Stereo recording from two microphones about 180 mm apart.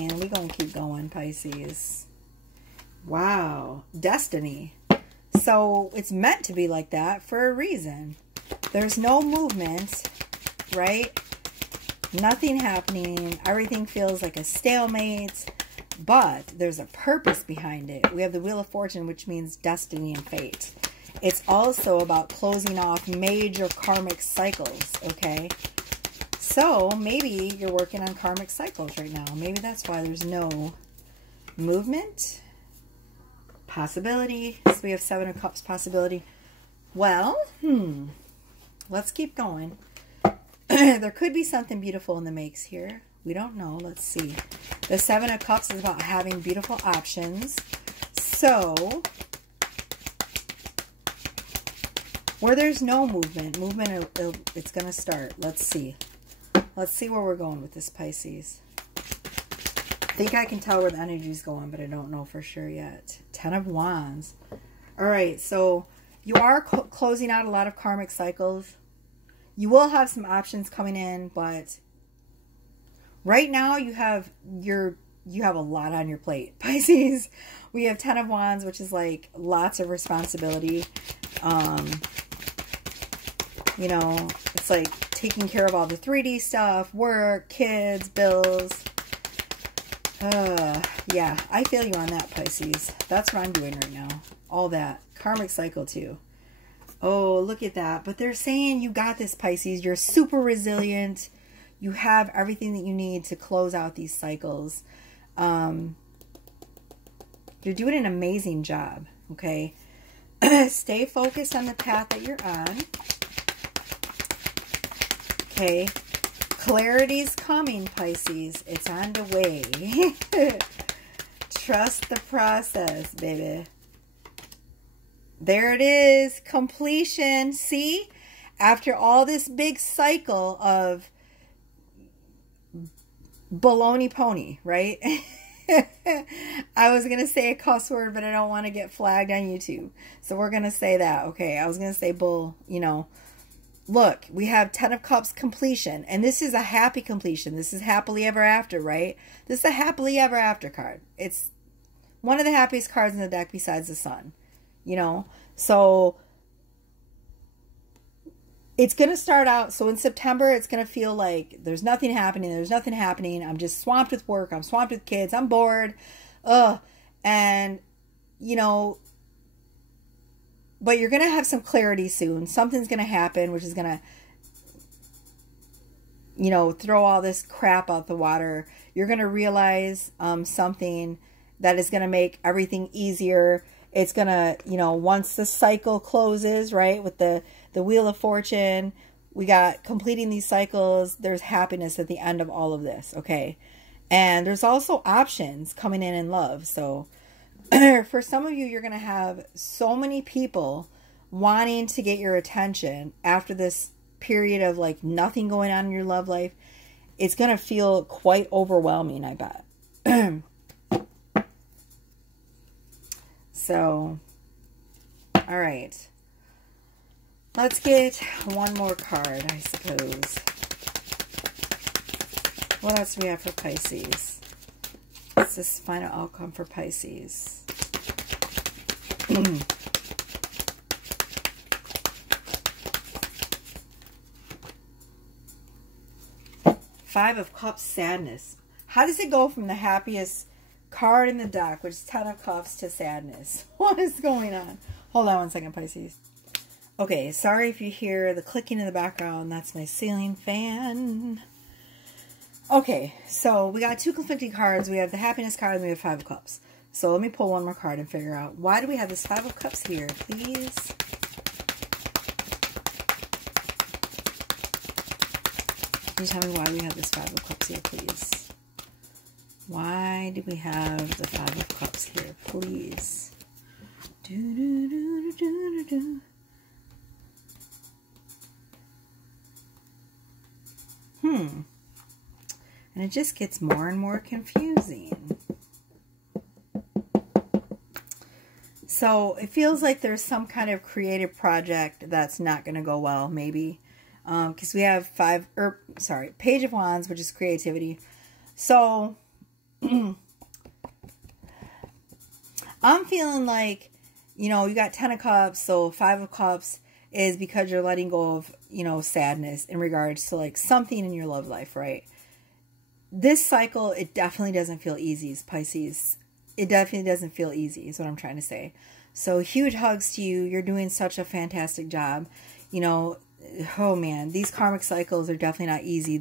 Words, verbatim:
And we're going to keep going, Pisces. Wow. Destiny. So it's meant to be like that for a reason. There's no movement, right? Nothing happening. Everything feels like a stalemate. But there's a purpose behind it. We have the Wheel of Fortune, which means destiny and fate. It's also about closing off major karmic cycles, okay? So maybe you're working on karmic cycles right now. Maybe that's why there's no movement. Possibility. So we have Seven of Cups possibility. Well, hmm. Let's keep going. There could be something beautiful in the makes here. We don't know. Let's see. The Seven of Cups is about having beautiful options. So, where there's no movement, movement, it'll, it'll, it's going to start. Let's see. Let's see where we're going with this, Pisces. I think I can tell where the energy is going, but I don't know for sure yet. Ten of Wands. All right, so you are cl- closing out a lot of karmic cycles. You will have some options coming in, but right now you have your you have a lot on your plate, Pisces. We have Ten of Wands, which is like lots of responsibility. Um, you know, it's like taking care of all the three D stuff, work, kids, bills. Uh, yeah, I feel you on that, Pisces. That's what I'm doing right now. All that. Karmic cycle too. Oh, look at that. But they're saying you got this, Pisces. You're super resilient. You have everything that you need to close out these cycles. Um, you're doing an amazing job, okay? Stay focused on the path that you're on. Okay. Clarity's coming, Pisces. It's on the way. Trust the process, baby. There it is. Completion. See? After all this big cycle of baloney pony, right? I was going to say a cuss word, but I don't want to get flagged on YouTube. So we're going to say that. Okay. I was going to say bull, you know. Look, we have Ten of Cups completion. And this is a happy completion. This is happily ever after, right? This is a happily ever after card. It's one of the happiest cards in the deck besides the Sun. You know, so it's going to start out. So in September, it's going to feel like there's nothing happening. There's nothing happening. I'm just swamped with work. I'm swamped with kids. I'm bored. Ugh. And, you know, But you're going to have some clarity soon. Something's going to happen, which is going to, you know, throw all this crap out the water. You're going to realize um, something that is going to make everything easier. It's going to, you know, once the cycle closes, right, with the, the Wheel of Fortune, we got completing these cycles. There's happiness at the end of all of this, okay? And there's also options coming in in love. So for some of you, you're going to have so many people wanting to get your attention after this period of like nothing going on in your love life. It's going to feel quite overwhelming, I bet. So, all right. Let's get one more card, I suppose. What else do we have for Pisces? What's this final outcome for Pisces? Five of Cups, sadness. How does it go from the happiest card in the deck, which is Ten of Cups, to sadness? What is going on? Hold on one second, Pisces. Okay, sorry if you hear the clicking in the background. That's my ceiling fan. Okay, so we got two conflicting cards. We have the happiness card and we have Five of Cups. So let me pull one more card and figure out, why do we have this Five of Cups here, please? Can you tell me why we have this Five of Cups here, please? Why do we have the Five of Cups here, please? Do, do, do, do, do, do. Hmm. And it just gets more and more confusing. So it feels like there's some kind of creative project that's not going to go well, maybe. Because um, we have five, or sorry, Page of Wands, which is creativity. So I'm feeling like, you know, you got Ten of Cups, so Five of Cups is because you're letting go of, you know, sadness in regards to like something in your love life, right? This cycle, it definitely doesn't feel easy, Pisces. It definitely doesn't feel easy is what I'm trying to say. So huge hugs to you. You're doing such a fantastic job. You know, oh man, these karmic cycles are definitely not easy.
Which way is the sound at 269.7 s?
55° right (ahead or behind).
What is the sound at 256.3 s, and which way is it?
Speech, 50° right (ahead or behind).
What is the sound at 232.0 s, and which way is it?
Shuffling cards, 30° right (ahead or behind).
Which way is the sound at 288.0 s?
60° right (ahead or behind).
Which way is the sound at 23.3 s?
50° right (ahead or behind).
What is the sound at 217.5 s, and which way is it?
Speech, 50° right (ahead or behind).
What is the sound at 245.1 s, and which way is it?
A woman's voice, 35° right (ahead or behind).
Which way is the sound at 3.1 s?
45° right (ahead or behind).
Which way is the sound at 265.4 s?
35° right (ahead or behind).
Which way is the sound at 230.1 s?
35° right (ahead or behind).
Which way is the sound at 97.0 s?
50° right (ahead or behind).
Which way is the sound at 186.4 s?
35° right (ahead or behind).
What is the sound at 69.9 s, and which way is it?
Speech, 50° right (ahead or behind).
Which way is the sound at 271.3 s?
35° right (ahead or behind).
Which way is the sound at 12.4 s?
50° right (ahead or behind).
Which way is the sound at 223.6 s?
45° right (ahead or behind).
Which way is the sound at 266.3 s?
50° right (ahead or behind).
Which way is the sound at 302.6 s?
50° right (ahead or behind).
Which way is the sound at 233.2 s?
35° right (ahead or behind).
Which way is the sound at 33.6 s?
40° right (ahead or behind).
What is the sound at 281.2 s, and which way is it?
Speech, 50° right (ahead or behind).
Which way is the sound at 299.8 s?
45° right (ahead or behind).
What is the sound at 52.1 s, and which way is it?
Speech, 50° right (ahead or behind).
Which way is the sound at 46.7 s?
45° right (ahead or behind).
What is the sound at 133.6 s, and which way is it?
Speech, 50° right (ahead or behind).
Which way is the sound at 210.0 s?
45° right (ahead or behind).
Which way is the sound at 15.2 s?
35° right (ahead or behind).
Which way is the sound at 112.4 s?
45° right (ahead or behind).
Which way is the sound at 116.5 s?
50° right (ahead or behind).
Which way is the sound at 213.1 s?
50° right (ahead or behind).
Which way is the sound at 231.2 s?
50° right (ahead or behind).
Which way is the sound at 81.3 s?
50° right (ahead or behind).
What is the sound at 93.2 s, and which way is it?
Speech, 45° right (ahead or behind).